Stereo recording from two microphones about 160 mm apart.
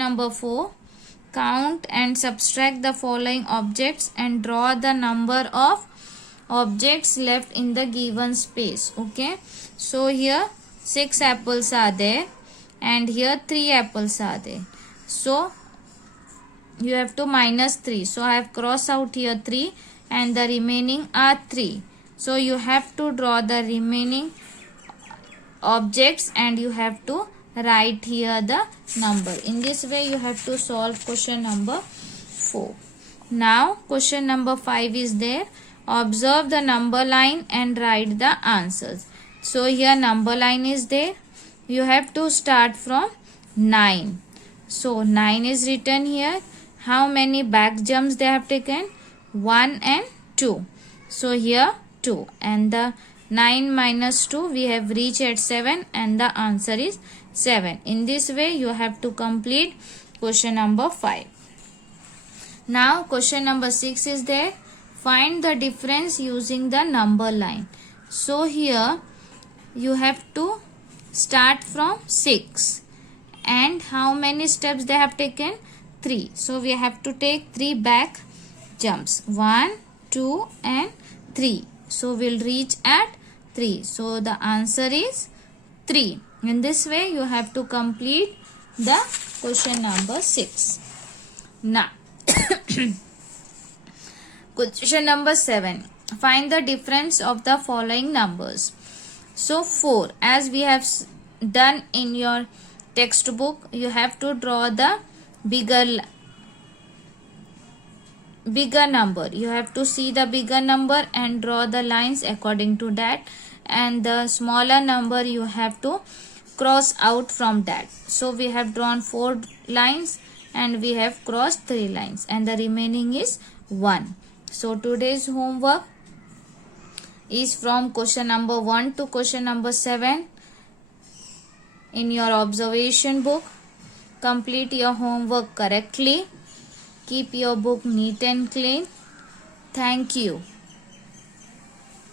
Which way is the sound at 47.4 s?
10° left (ahead or behind).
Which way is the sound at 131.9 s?
15° left (ahead or behind).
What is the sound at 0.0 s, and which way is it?
A woman's voice, 5° left (ahead or behind).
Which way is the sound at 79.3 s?
10° left (ahead or behind).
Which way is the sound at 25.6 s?
10° left (ahead or behind).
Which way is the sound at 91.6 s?
15° left (ahead or behind).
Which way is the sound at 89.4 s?
20° left (ahead or behind).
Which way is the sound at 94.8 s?
10° left (ahead or behind).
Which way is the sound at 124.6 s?
10° left (ahead or behind).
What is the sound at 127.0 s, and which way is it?
Speech, 15° left (ahead or behind).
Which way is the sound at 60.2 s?
Centre (ahead or behind).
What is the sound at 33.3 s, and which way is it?
A woman's voice, 5° left (ahead or behind).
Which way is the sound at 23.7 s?
10° left (ahead or behind).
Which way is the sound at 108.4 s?
15° left (ahead or behind).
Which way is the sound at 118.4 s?
15° left (ahead or behind).